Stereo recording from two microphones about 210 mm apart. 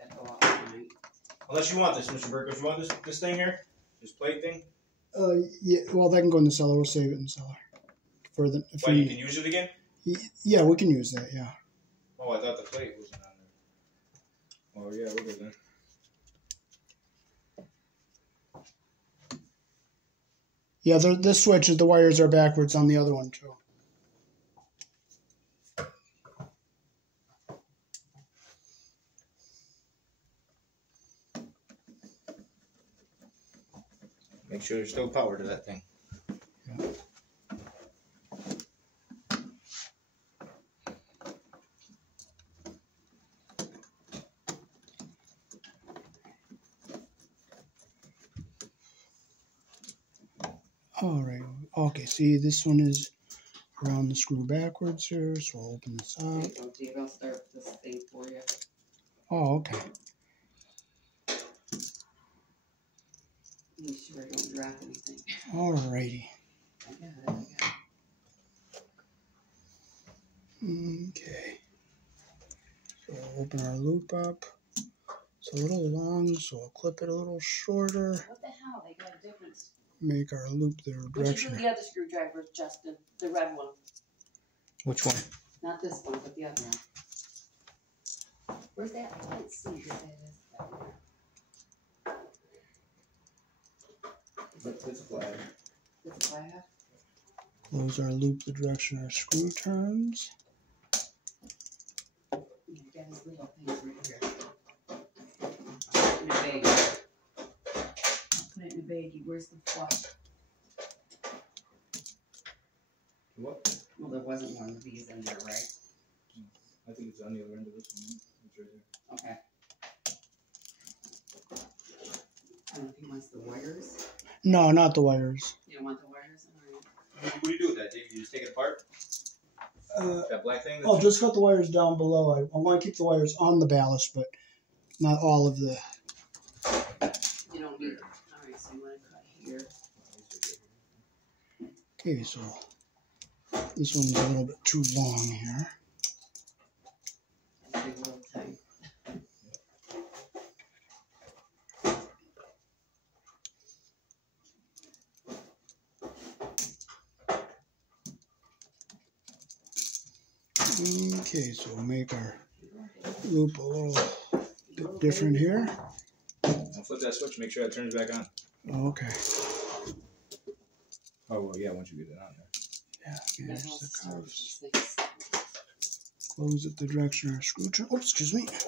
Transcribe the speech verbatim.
Unless you want this, Mister Burke. If you want this this thing here, this plate thing. Uh, yeah. Well, that can go in the cellar. We'll save it in the cellar. For the. If Why, we, you can use it again? Yeah, we can use that. Yeah. Oh, I thought the plate wasn't on there. Oh yeah, we're good then. Yeah, the, this switch, the wires are backwards on the other one too. Make sure there's still power to that thing. Yeah. All right. Okay. See, this one is around the screw backwards here, so I'll open this up. So, Dave, I'll start this thing for you. Oh, okay. Make sure I don't drop anything. All righty. I got it. I got it. Okay. So we'll open our loop up. It's a little long, so I'll clip it a little shorter. What the hell? They got a difference. Make our loop their direction. Which is the other screwdriver, Justin? The red one. Which one? Not this one, but the other one. Where's that? I can't see where that is. It's, it's a flat. It's a flat. Those are loop the direction our screw turns. You got his little things right here. In a bag. Put it in a baggie. Where's the flush? What? Well, there wasn't one of these in there, right? I think it's on the other end of this one. It's right there. Okay. I don't know if he wants the wires. No, not the wires. You don't want the wires? All right. What do you do with that, Dave? You just take it apart? Uh, that black thing? Oh, just cut the wires down below. I, I want to keep the wires on the ballast, but not all of the... You don't need them. All right, so you want to cut here. Okay, so this one's a little bit too long here. Take a little tight. Okay, so we'll make our loop a little bit different here. I'll flip that switch, make sure it turns back on. Okay. Oh, well, yeah, once you get it on there. Yeah, here's the cuffs. Close it the direction our screw turn. Oops, excuse me.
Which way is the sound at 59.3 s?
45° right (ahead or behind).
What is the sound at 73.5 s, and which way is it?
Speech, 50° right (ahead or behind).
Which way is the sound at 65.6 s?
45° right (ahead or behind).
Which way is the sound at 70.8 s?
50° right (ahead or behind).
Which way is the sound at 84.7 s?
10° left (ahead or behind).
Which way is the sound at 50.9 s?
40° right (ahead or behind).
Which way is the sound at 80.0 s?
55° right (ahead or behind).